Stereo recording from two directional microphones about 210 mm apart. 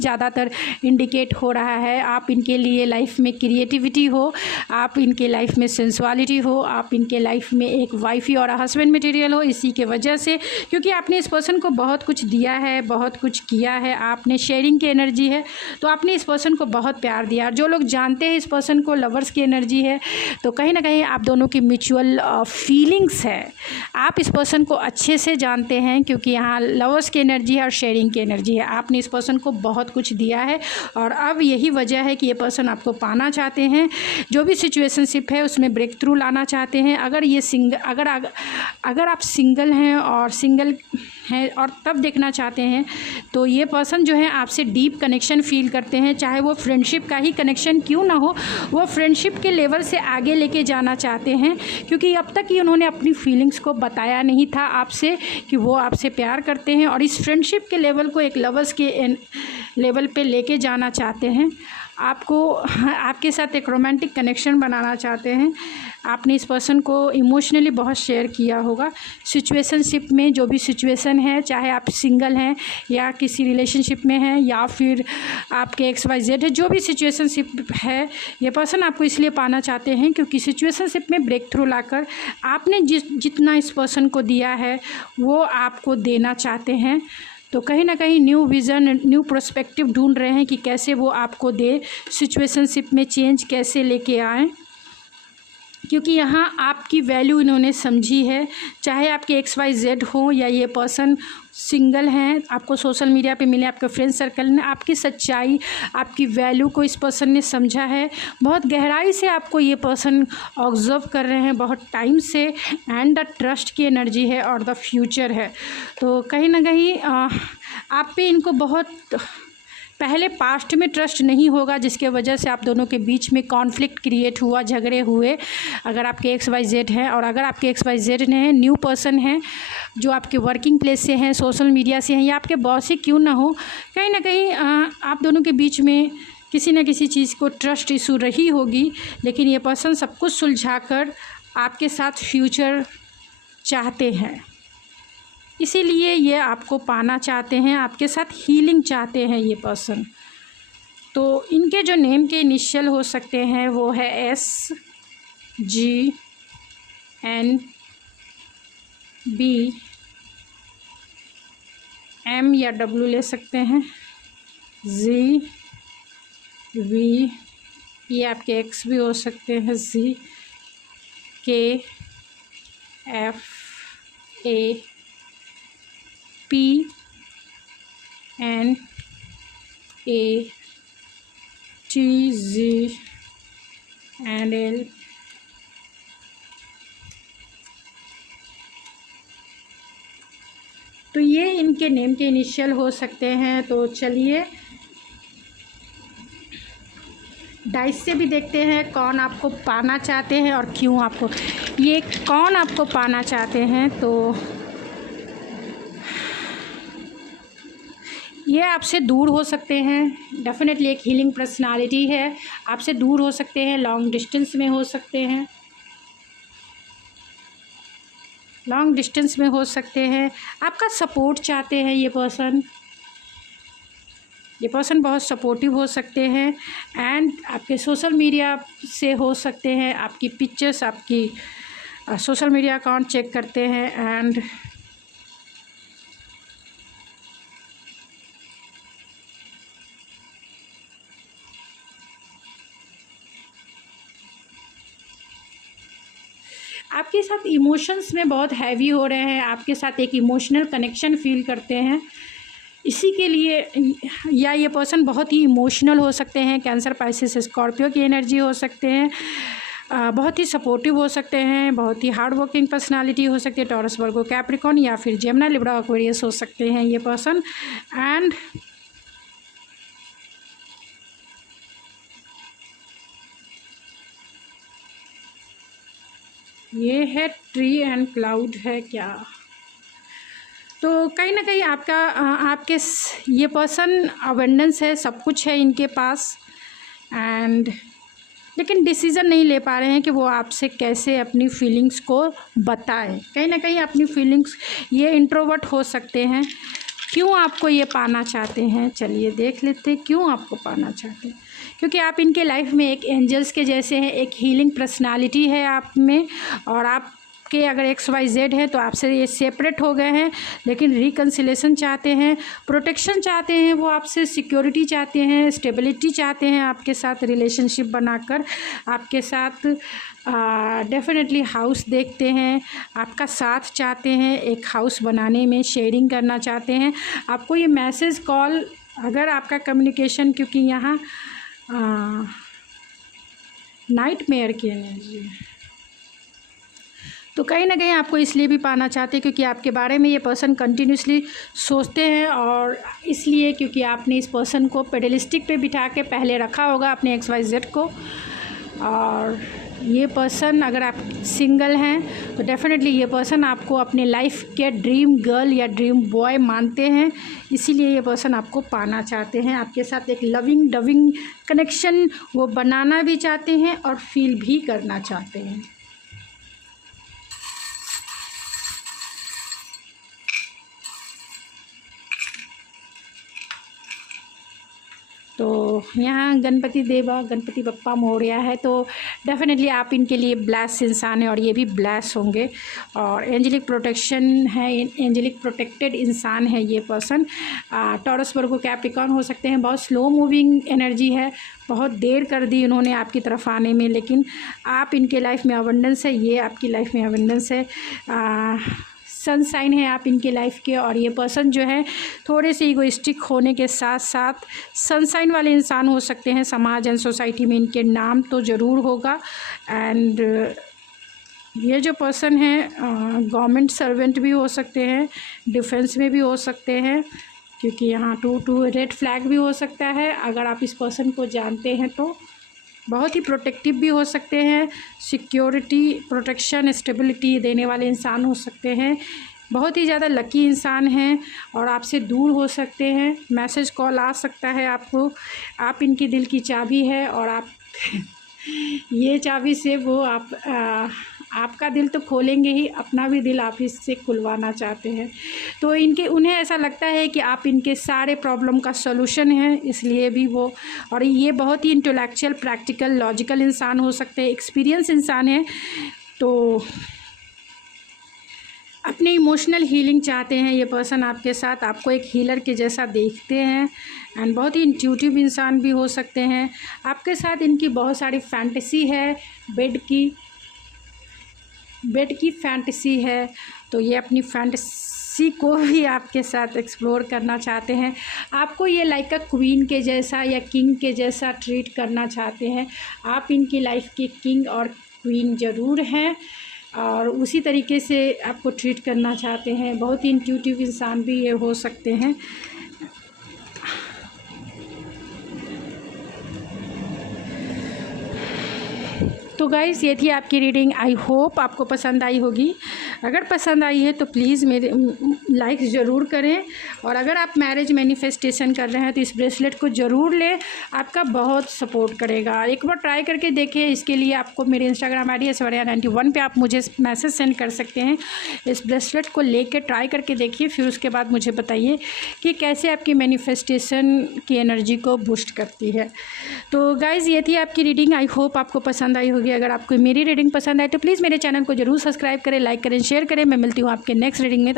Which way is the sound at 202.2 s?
50° left (ahead or behind).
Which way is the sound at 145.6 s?
50° left (ahead or behind).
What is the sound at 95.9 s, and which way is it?
A woman's voice, 50° left (ahead or behind).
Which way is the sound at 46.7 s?
50° left (ahead or behind).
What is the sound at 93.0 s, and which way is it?
A woman's voice, 50° left (ahead or behind).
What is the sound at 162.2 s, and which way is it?
A woman's voice, 50° left (ahead or behind).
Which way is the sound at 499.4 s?
40° left (ahead or behind).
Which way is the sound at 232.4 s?
50° left (ahead or behind).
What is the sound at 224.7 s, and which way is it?
A woman's voice, 45° left (ahead or behind).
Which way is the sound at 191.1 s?
40° left (ahead or behind).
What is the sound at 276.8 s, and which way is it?
Speech, 45° left (ahead or behind).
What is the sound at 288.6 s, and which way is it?
A woman's voice, 50° left (ahead or behind).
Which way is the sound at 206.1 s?
50° left (ahead or behind).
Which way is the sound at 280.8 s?
50° left (ahead or behind).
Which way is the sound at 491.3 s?
45° left (ahead or behind).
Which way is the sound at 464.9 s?
50° left (ahead or behind).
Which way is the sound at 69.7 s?
45° left (ahead or behind).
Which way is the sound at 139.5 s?
50° left (ahead or behind).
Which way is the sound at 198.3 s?
55° left (ahead or behind).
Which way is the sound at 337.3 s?
50° left (ahead or behind).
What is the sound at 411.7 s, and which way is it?
A woman's voice, 55° left (ahead or behind).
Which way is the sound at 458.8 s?
45° left (ahead or behind).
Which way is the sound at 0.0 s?
45° left (ahead or behind).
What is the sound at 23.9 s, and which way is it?
Speech, 45° left (ahead or behind).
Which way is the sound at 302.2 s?
45° left (ahead or behind).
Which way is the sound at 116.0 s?
65° left (ahead or behind).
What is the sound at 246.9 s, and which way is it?
A woman's voice, 35° left (ahead or behind).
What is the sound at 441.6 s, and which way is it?
A woman's voice, 35° left (ahead or behind).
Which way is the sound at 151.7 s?
50° left (ahead or behind).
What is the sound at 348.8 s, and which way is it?
A woman's voice, 35° left (ahead or behind).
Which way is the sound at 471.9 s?
40° left (ahead or behind).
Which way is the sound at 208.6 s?
50° left (ahead or behind).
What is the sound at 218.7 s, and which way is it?
Speech, 40° left (ahead or behind).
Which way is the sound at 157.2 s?
45° left (ahead or behind).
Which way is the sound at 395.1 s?
50° left (ahead or behind).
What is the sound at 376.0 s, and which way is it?
Speech, 50° left (ahead or behind).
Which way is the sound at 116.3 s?
55° left (ahead or behind).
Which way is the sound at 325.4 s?
50° left (ahead or behind).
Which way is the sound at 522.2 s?
45° left (ahead or behind).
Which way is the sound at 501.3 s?
55° left (ahead or behind).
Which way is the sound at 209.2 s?
45° left (ahead or behind).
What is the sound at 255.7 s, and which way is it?
Speech, 50° left (ahead or behind).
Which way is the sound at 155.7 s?
50° left (ahead or behind).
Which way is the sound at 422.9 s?
50° left (ahead or behind).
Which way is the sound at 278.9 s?
40° left (ahead or behind).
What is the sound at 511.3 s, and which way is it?
A woman's voice, 45° left (ahead or behind).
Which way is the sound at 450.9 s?
50° left (ahead or behind).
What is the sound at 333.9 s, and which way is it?
A woman's voice, 50° left (ahead or behind).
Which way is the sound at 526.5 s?
55° left (ahead or behind).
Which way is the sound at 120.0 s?
50° left (ahead or behind).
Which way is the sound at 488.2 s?
40° left (ahead or behind).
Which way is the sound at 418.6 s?
40° left (ahead or behind).